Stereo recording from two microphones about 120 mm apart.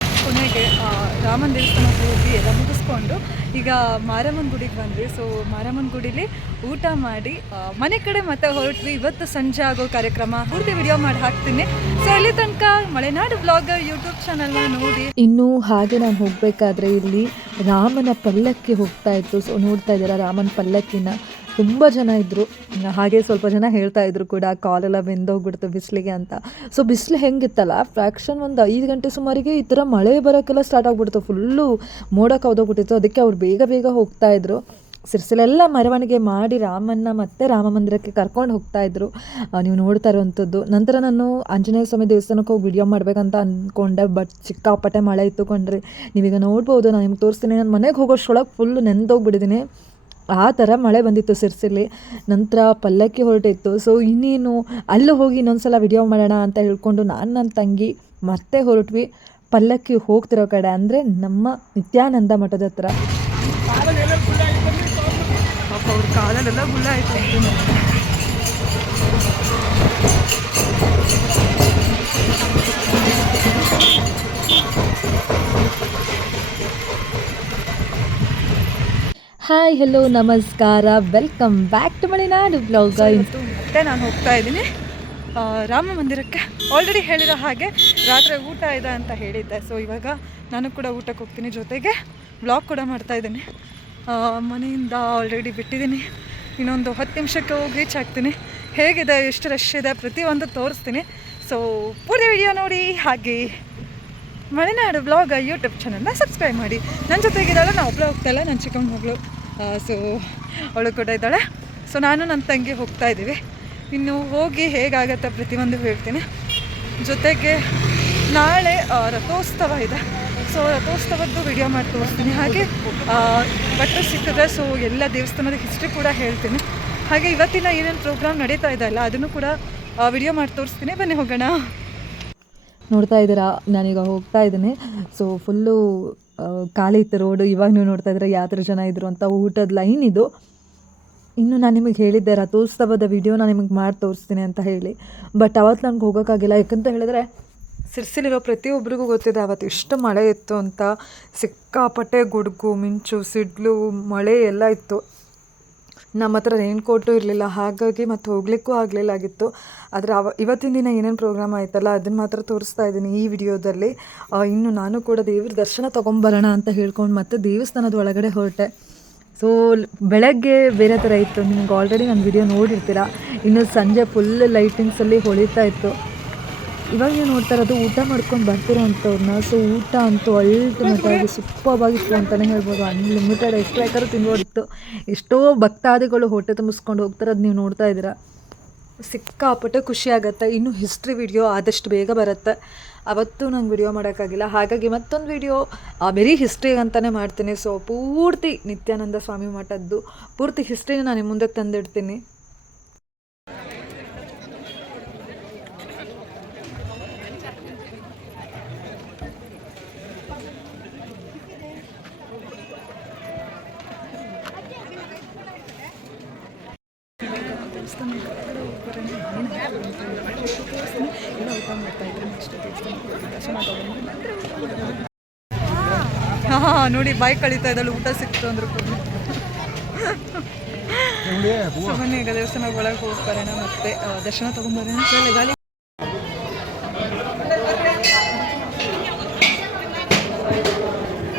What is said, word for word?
ಕೊನೆಗೆ ರಾಮನ ದೇವಸ್ಥಾನಕ್ಕೆ ಹೋಗಿ ಎಲ್ಲ ಮುಗಿಸ್ಕೊಂಡು ಈಗ ಮಾರಮ್ಮನ ಗುಡಿಗೆ ಬಂದ್ವಿ. ಸೊ ಮಾರಮ್ಮನ ಗುಡಿಲಿ ಊಟ ಮಾಡಿ ಮನೆ ಕಡೆ ಮತ್ತೆ ಹೊರಟ್ವಿ. ಇವತ್ತು ಸಂಜೆ ಆಗೋ ಕಾರ್ಯಕ್ರಮ ಪೂರ್ತಿ ವಿಡಿಯೋ ಮಾಡಿ ಹಾಕ್ತೀನಿ. ಸೊ ಇಲ್ಲಿ ತನಕ ಮಲೆನಾಡು ಬ್ಲಾಗರ್ ಯೂಟ್ಯೂಬ್ ಚಾನಲ್ನ ನೋಡಿ. ಇನ್ನು ಹಾಗೆ ನಾನು ಹೋಗಬೇಕಾದ್ರೆ ಇಲ್ಲಿ ರಾಮನ ಪಲ್ಲಕ್ಕಿ ಹೋಗ್ತಾ ಇತ್ತು. ಸೊ ನೋಡ್ತಾ ಇದ್ದೀರಾ ರಾಮನ ಪಲ್ಲಕ್ಕಿನ. ತುಂಬ ಜನ ಇದ್ದರು. ಹಾಗೆ ಸ್ವಲ್ಪ ಜನ ಹೇಳ್ತಾ ಇದ್ರು ಕೂಡ ಕಾಲೆಲ್ಲ ಬೆಂದೋಗ್ಬಿಡ್ತು ಬಿಸಿಲಿಗೆ ಅಂತ. ಸೊ ಬಿಸಿಲು ಹೆಂಗಿತ್ತಲ್ಲ, ಫ್ರ್ಯಾಕ್ಷನ್ ಒಂದು ಐದು ಗಂಟೆ ಸುಮಾರಿಗೆ ಈ ಥರ ಮಳೆ ಬರೋಕ್ಕೆಲ್ಲ ಸ್ಟಾರ್ಟ್ ಆಗಿಬಿಡ್ತು. ಫುಲ್ಲು ಮೋಡ ಕವ್ದೋಗ್ಬಿಟ್ಟಿತ್ತು. ಅದಕ್ಕೆ ಅವ್ರು ಬೇಗ ಬೇಗ ಹೋಗ್ತಾ ಇದ್ರು. ಸಿರ್ಸಲೆಲ್ಲ ಮೆರವಣಿಗೆ ಮಾಡಿ ರಾಮನ್ನ ಮತ್ತೆ ರಾಮ ಮಂದಿರಕ್ಕೆ ಕರ್ಕೊಂಡು ಹೋಗ್ತಾಯಿದ್ರು. ನೀವು ನೋಡ್ತಾ ಇರೋವಂಥದ್ದು. ನಂತರ ನಾನು ಆಂಜನೇಯ ಸ್ವಾಮಿ ದೇವಸ್ಥಾನಕ್ಕೆ ಹೋಗಿ ವಿಡಿಯೋ ಮಾಡಬೇಕಂತ ಅಂದ್ಕೊಂಡೆ. ಬಟ್ ಸಿಕ್ಕಾಪಟ್ಟೆ ಮಳೆ ಇತ್ತುಕೊಂಡ್ರಿ. ನೀವೀಗ ನೋಡ್ಬೋದು, ನಾನು ನಿಮ್ಗೆ ತೋರಿಸ್ತೀನಿ. ನಾನು ಮನೆಗೆ ಹೋಗೋಷ್ಟೊಳಗೆ ಫುಲ್ಲು ನೆಂದೋಗ್ಬಿಟ್ಟಿದ್ದೀನಿ. ಆ ಥರ ಮಳೆ ಬಂದಿತ್ತು ಸಿರ್ಸಿಲಿ. ನಂತರ ಪಲ್ಲಕ್ಕಿ ಹೊರಟಿತ್ತು. ಸೊ ಇನ್ನೇನು ಅಲ್ಲಿ ಹೋಗಿ ಇನ್ನೊಂದು ಸಲ ವಿಡಿಯೋ ಮಾಡೋಣ ಅಂತ ಹೇಳ್ಕೊಂಡು ನಾನು ನನ್ನ ತಂಗಿ ಮತ್ತೆ ಹೊರಟ್ವಿ ಪಲ್ಲಕ್ಕಿ ಹೋಗ್ತಿರೋ ಕಡೆ, ಅಂದರೆ ನಮ್ಮ ನಿತ್ಯಾನಂದ ಮಠದ ಹತ್ರ. ಅವ್ರ ಕಾಲಲ್ಲೆಲ್ಲ ಗುಳ್ಳ ಆಯ್ತು. ಹಾಯ್, ಹೆಲೋ, ನಮಸ್ಕಾರ, welcome back to Malenadu blog. ಮತ್ತೆ ನಾನು ಹೋಗ್ತಾ ಇದ್ದೀನಿ ರಾಮ ಮಂದಿರಕ್ಕೆ. ಆಲ್ರೆಡಿ ಹೇಳಿರೋ ಹಾಗೆ ರಾತ್ರಿ ಊಟ ಇದೆ ಅಂತ ಹೇಳಿದ್ದೆ. ಸೊ ಇವಾಗ ನಾನು ಕೂಡ ಊಟಕ್ಕೆ ಹೋಗ್ತೀನಿ, ಜೊತೆಗೆ ಬ್ಲಾಗ್ ಕೂಡ ಮಾಡ್ತಾಯಿದ್ದೀನಿ. ಮನೆಯಿಂದ ಆಲ್ರೆಡಿ ಬಿಟ್ಟಿದ್ದೀನಿ. ಇನ್ನೊಂದು ಹತ್ತು ನಿಮಿಷಕ್ಕೆ ಹೋಗಿ ರೀಚ್ ಆಗ್ತೀನಿ. ಹೇಗಿದೆ, ಎಷ್ಟು ರಶ್ ಇದೆ, ಪ್ರತಿಯೊಂದು ತೋರಿಸ್ತೀನಿ. ಸೊ ಪೂರ್ತಿ ವಿಡಿಯೋ ನೋಡಿ. ಹಾಗೆ ಮಲೆನಾಡು ಬ್ಲಾಗ್ ಯೂಟ್ಯೂಬ್ ಚಾನಲ್ನ ಸಬ್ಸ್ಕ್ರೈಬ್ ಮಾಡಿ. ನನ್ನ ಜೊತೆಗಿದ್ದಾಳೆ, ನಾನು ಒಬ್ಬಳು ಹೋಗ್ತಾಯಿಲ್ಲ, ನನ್ನ ಚಿಕ್ಕಮ್ಮ ಮಗಳು. ಸೊ ಅವಳು ಕೂಡ ಇದ್ದಾಳೆ. ಸೊ ನಾನು ನನ್ನ ತಂಗಿ ಹೋಗ್ತಾ ಇದ್ದೀವಿ. ಇನ್ನು ಹೋಗಿ ಹೇಗಾಗತ್ತೆ ಪ್ರತಿಯೊಂದು ಹೇಳ್ತೀನಿ. ಜೊತೆಗೆ ನಾಳೆ ರಥೋತ್ಸವ ಇದೆ. ಸೊ ರಥೋತ್ಸವದ್ದು ವಿಡಿಯೋ ಮಾಡಿ ತೋರಿಸ್ತೀನಿ. ಹಾಗೆ ಭಟ್ರು ಸಿಕ್ಕಿದ್ರೆ ಸೊ ಎಲ್ಲ ದೇವಸ್ಥಾನದ ಹಿಸ್ಟ್ರಿ ಕೂಡ ಹೇಳ್ತೀನಿ. ಹಾಗೆ ಇವತ್ತಿನ ಏನೇನು ಪ್ರೋಗ್ರಾಮ್ ನಡೀತಾ ಇದೆ ಅಲ್ಲ, ಅದನ್ನು ಕೂಡ ವಿಡಿಯೋ ಮಾಡಿ ತೋರಿಸ್ತೀನಿ. ಬನ್ನಿ ಹೋಗೋಣ. ನೋಡ್ತಾ ಇದ್ದೀರಾ, ನಾನೀಗ ಹೋಗ್ತಾ ಇದ್ದೀನಿ. ಸೊ ಫುಲ್ಲು ಖಾಲಿ ಇತ್ತು ರೋಡು. ಇವಾಗ ನೀವು ನೋಡ್ತಾ ಇದ್ದೀರಾ ಯಾವ ಥರ ಜನ ಇದ್ರು ಅಂತ. ಊಟದ ಲೈನ್ ಇದು. ಇನ್ನು ನಾನು ನಿಮಗೆ ಹೇಳಿದ್ದೆ ರಥೋತ್ಸವದ ವಿಡಿಯೋ ನಾನು ನಿಮಗೆ ಮಾಡಿ ತೋರಿಸ್ತೀನಿ ಅಂತ ಹೇಳಿ. ಬಟ್ ಅವತ್ತು ನನಗೆ ಹೋಗೋಕ್ಕಾಗಿಲ್ಲ. ಯಾಕಂತ ಹೇಳಿದ್ರೆ ಸಿರ್ಸಿಲಿರೋ ಪ್ರತಿಯೊಬ್ಬರಿಗೂ ಗೊತ್ತಿದೆ ಅವತ್ತು ಎಷ್ಟು ಮಳೆ ಇತ್ತು ಅಂತ. ಸಿಕ್ಕಾಪಟ್ಟೆ ಗುಡುಗು, ಮಿಂಚು, ಸಿಡ್ಲು, ಮಳೆ ಎಲ್ಲ ಇತ್ತು. ನಮ್ಮ ಹತ್ರ ರೈನ್ಕೋಟು ಇರಲಿಲ್ಲ. ಹಾಗಾಗಿ ಮತ್ತು ಹೋಗ್ಲಿಕ್ಕೂ ಆಗಲಿಲ್ಲಾಗಿತ್ತು. ಆದರೆ ಅವ ಇವತ್ತಿನ ದಿನ ಏನೇನು ಪ್ರೋಗ್ರಾಮ್ ಆಯ್ತಲ್ಲ ಅದನ್ನು ಮಾತ್ರ ತೋರಿಸ್ತಾ ಇದ್ದೀನಿ ಈ ವಿಡಿಯೋದಲ್ಲಿ. ಇನ್ನು ನಾನು ಕೂಡ ದೇವ್ರ ದರ್ಶನ ತೊಗೊಂಬರೋಣ ಅಂತ ಹೇಳ್ಕೊಂಡು ಮತ್ತೆ ದೇವಸ್ಥಾನದ ಒಳಗಡೆ ಹೊರಟೆ. ಸೊ ಬೆಳಗ್ಗೆ ಬೇರೆ ಥರ ಇತ್ತು, ನಿಮ್ಗೆ ಆಲ್ರೆಡಿ ನಾನು ವಿಡಿಯೋ ನೋಡಿರ್ತೀರ. ಇನ್ನು ಸಂಜೆ ಫುಲ್ ಲೈಟಿಂಗ್ಸಲ್ಲಿ ಹೊಳಿತಾ ಇತ್ತು. ಇವಾಗ ನೀವು ನೋಡ್ತಾ ಇರೋದು ಊಟ ಮಾಡ್ಕೊಂಡು ಬರ್ತಿರೋ ಅಂಥವ್ರನ್ನ. ಸೊ ಊಟ ಅಂತೂ ಅಲ್ಟಿಮೇಟಾಗಿ ಸೂಪರ್ವಾಗಿತ್ತು ಅಂತಲೇ ಹೇಳ್ಬೋದು. ಅನ್ಲಿಮಿಟೆಡ್ ಎಷ್ಟು ಬೇಕಾದ್ರೂ ತಿನ್ಬೋದಿತ್ತು. ಎಷ್ಟೋ ಭಕ್ತಾದಿಗಳು ಹೊಟ್ಟೆ ತುಂಬಿಸ್ಕೊಂಡು ಹೋಗ್ತಾರೆ, ಅದು ನೀವು ನೋಡ್ತಾ ಇದ್ದೀರಾ. ಸಿಕ್ಕಾಪಟ್ಟೆ ಖುಷಿ ಆಗುತ್ತೆ. ಇನ್ನು ಹಿಸ್ಟ್ರಿ ವಿಡಿಯೋ ಆದಷ್ಟು ಬೇಗ ಬರುತ್ತೆ. ಅವತ್ತು ನಂಗೆ ವಿಡಿಯೋ ಮಾಡೋಕ್ಕಾಗಿಲ್ಲ. ಹಾಗಾಗಿ ಮತ್ತೊಂದು ವಿಡಿಯೋ ಬರೀ ಹಿಸ್ಟ್ರಿಗೆ ಅಂತಲೇ ಮಾಡ್ತೀನಿ. ಸೊ ಪೂರ್ತಿ ನಿತ್ಯಾನಂದ ಸ್ವಾಮಿ ಮಠದ್ದು ಪೂರ್ತಿ ಹಿಸ್ಟ್ರಿನ ನಾನು ಮುಂದೆ ತಂದಿಡ್ತೀನಿ. ಹಾಂ ನೋಡಿ, ಬೈಕ್ ಕಳೀತಾ ಇದ್ದಾಳೆ. ಊಟ ಸಿಕ್ತು ಅಂದ್ರು ಕೂಡ. ಬನ್ನಿ ಈಗ ದೇವಸ್ಥಾನ ಒಳಗೆ ಹೋಗಿ ಬರೋಣ, ಮತ್ತೆ ದರ್ಶನ ತೊಗೊಂಬರೋಣ. ಗಾಳಿ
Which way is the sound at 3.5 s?
15° right (ahead or behind).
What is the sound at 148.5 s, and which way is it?
A woman's voice, centre (ahead or behind).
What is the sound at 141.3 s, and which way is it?
Speech, 20° right (ahead or behind).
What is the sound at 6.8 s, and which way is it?
Speech, 15° right (ahead or behind).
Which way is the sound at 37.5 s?
25° right (ahead or behind).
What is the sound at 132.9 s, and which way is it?
Speech, 30° right (ahead or behind).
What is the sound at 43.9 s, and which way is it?
A woman's voice, 35° right (ahead or behind).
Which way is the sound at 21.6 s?
25° right (ahead or behind).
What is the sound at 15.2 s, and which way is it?
Speech, 35° right (ahead or behind).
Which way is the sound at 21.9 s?
25° right (ahead or behind).